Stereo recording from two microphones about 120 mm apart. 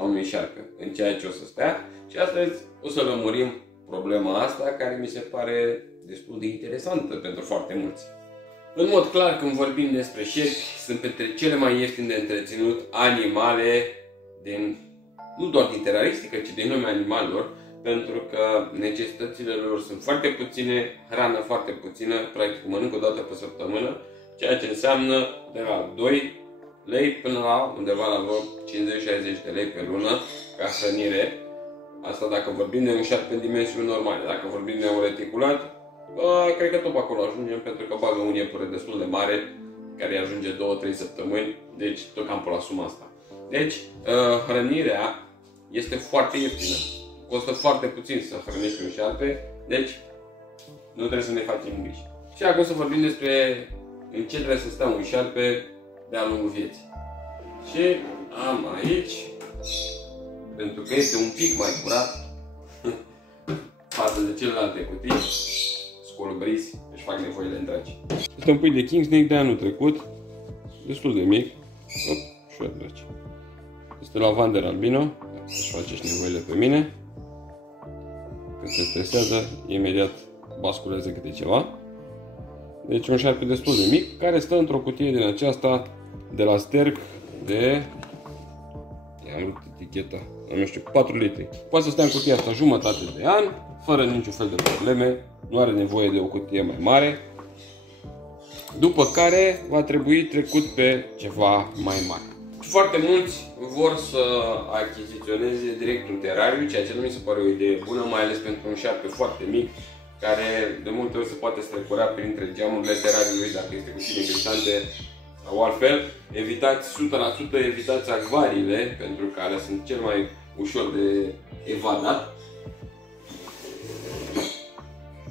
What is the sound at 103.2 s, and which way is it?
Speech, 10° right (ahead or behind).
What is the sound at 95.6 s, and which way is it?
A man's voice, 90° right.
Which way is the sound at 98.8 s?
55° right (ahead or behind).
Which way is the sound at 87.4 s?
60° right (ahead or behind).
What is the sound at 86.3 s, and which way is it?
A man's voice, 90° right.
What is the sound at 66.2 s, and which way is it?
Speech, 5° right (ahead or behind).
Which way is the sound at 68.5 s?
80° right.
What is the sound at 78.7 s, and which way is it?
Speech, 65° right (ahead or behind).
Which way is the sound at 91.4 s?
55° right (ahead or behind).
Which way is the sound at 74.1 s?
65° right (ahead or behind).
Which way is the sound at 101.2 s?
90° right.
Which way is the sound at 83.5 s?
75° right (ahead or behind).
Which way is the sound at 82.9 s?
85° right.